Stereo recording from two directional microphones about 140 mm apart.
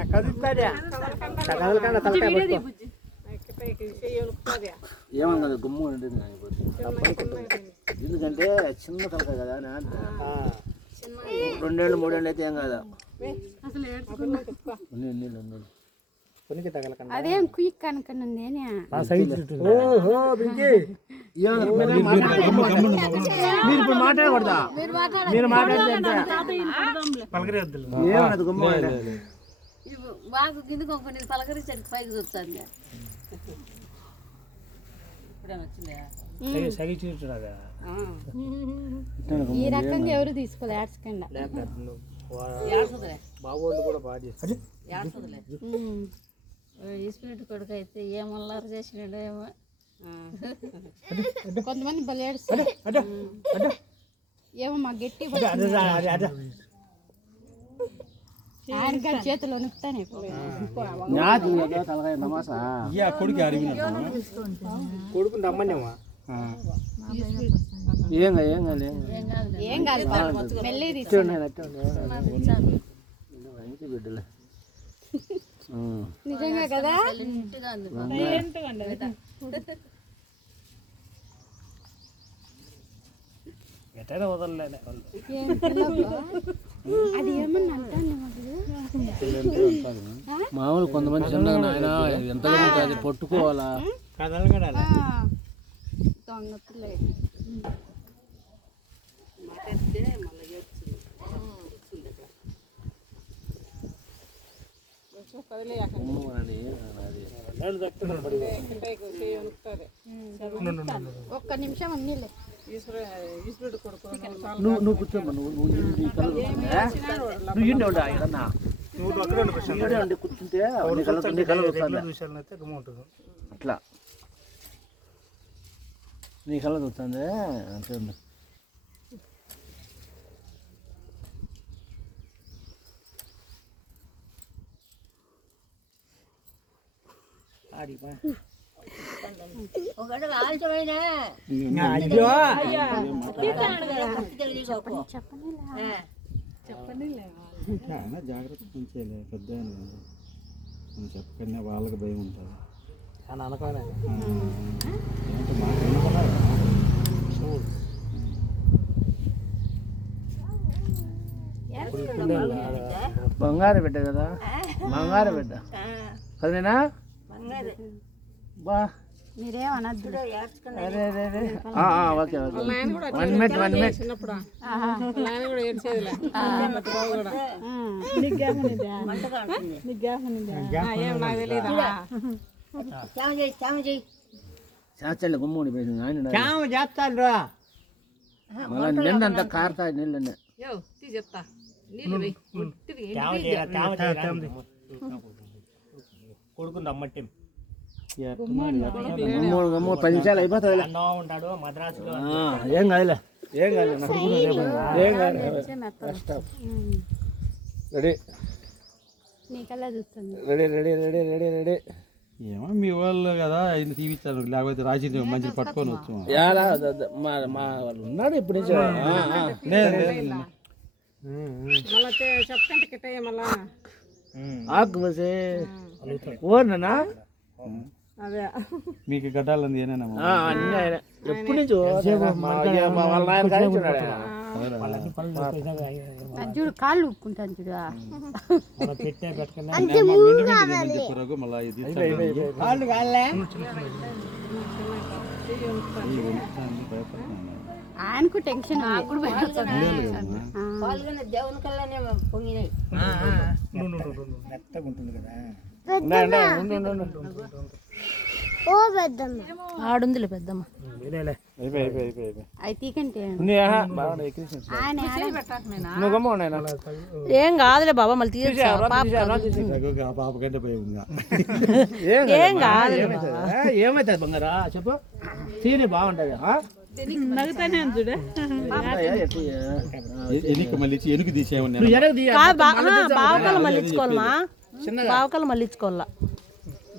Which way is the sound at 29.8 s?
25° right (ahead or behind).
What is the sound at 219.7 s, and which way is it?
Speech, 55° right (ahead or behind).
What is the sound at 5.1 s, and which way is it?
Speech, 30° left (ahead or behind).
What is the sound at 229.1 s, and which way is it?
Speech, 55° right (ahead or behind).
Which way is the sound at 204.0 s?
40° left (ahead or behind).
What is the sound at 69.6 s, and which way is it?
Speech, 50° right (ahead or behind).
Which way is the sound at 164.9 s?
Centre (ahead or behind).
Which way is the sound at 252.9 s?
80° right.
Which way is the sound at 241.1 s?
45° right (ahead or behind).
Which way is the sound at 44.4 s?
30° right (ahead or behind).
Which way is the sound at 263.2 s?
10° right (ahead or behind).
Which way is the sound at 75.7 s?
25° right (ahead or behind).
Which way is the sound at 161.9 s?
45° right (ahead or behind).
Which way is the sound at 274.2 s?
45° right (ahead or behind).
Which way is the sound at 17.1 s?
10° left (ahead or behind).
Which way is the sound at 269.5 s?
55° right (ahead or behind).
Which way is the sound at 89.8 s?
55° right (ahead or behind).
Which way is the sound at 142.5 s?
30° right (ahead or behind).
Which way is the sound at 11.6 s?
20° left (ahead or behind).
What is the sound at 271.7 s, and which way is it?
Speech, 5° right (ahead or behind).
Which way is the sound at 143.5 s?
30° right (ahead or behind).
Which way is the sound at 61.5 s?
35° right (ahead or behind).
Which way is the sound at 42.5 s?
40° right (ahead or behind).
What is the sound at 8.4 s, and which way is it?
Speech, 25° left (ahead or behind).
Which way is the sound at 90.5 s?
35° right (ahead or behind).